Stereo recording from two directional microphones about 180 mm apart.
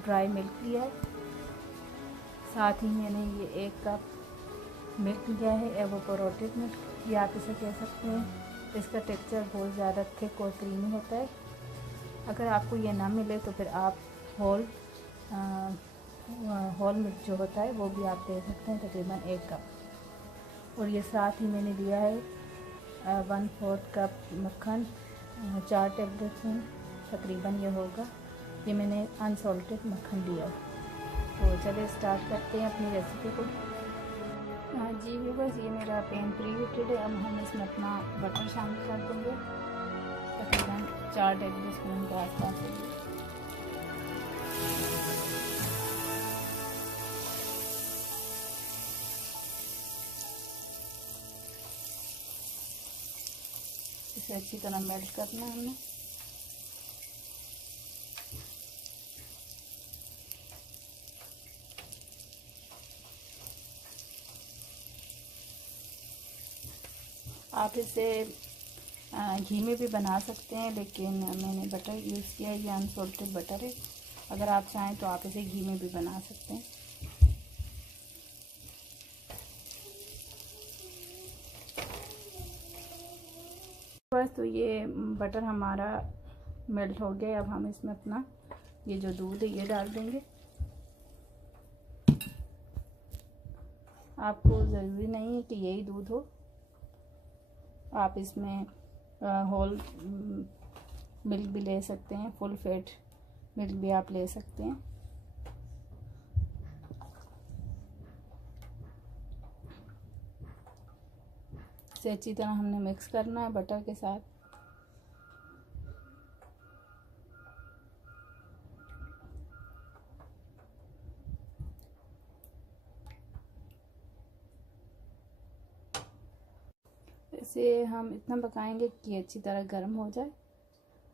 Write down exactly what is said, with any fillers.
Dry milk लिया है, साथ ही मैंने ये एक कप मिल्क लिया है, एवापोरेटेड मिल्क या आप इसे कह सकते हैं। इसका टेक्सचर बहुत ज़्यादा थिक और क्रीमी होता है। अगर आपको ये ना मिले तो फिर आप होल होल मिल्क जो होता है वो भी आप ले सकते हैं, तकरीबन एक कप। और ये साथ ही मैंने लिया है वन फोर्थ कप मक्खन, चार टेबल स्पून तकरीबन ये होगा। ये मैंने अनसॉल्टेड मक्खन लिया है। तो चलिए स्टार्ट करते हैं अपनी रेसिपी को। हाँ जी व्यूअर्स, ये मेरा पैन प्री हीटेड है। अब हम इसमें अपना बटर शामिल कर देंगे, तकरीबन चार टेबल स्पून के आसपास। इसे अच्छी तरह मेल्ट करना है हमें। आप इसे घी में भी बना सकते हैं, लेकिन मैंने बटर यूज़ किया है, ये अनसॉल्टेड बटर है। अगर आप चाहें तो आप इसे घी में भी बना सकते हैं। बस तो ये बटर हमारा मेल्ट हो गया। अब हम इसमें अपना ये जो दूध है ये डाल देंगे। आपको ज़रूरी नहीं है कि यही दूध हो, आप इसमें होल मिल्क भी ले सकते हैं, फुल फैट मिल्क भी आप ले सकते हैं। इसे अच्छी तरह हमने मिक्स करना है बटर के साथ। इसे हम इतना पकाएंगे कि अच्छी तरह गर्म हो जाए।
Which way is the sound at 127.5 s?
15° right (ahead or behind).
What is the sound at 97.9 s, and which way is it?
Speech, 15° right (ahead or behind).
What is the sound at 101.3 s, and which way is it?
Speech, 20° right (ahead or behind).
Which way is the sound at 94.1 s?
15° right (ahead or behind).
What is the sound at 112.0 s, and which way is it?
A woman's voice, 20° right (ahead or behind).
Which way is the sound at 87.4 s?
15° right (ahead or behind).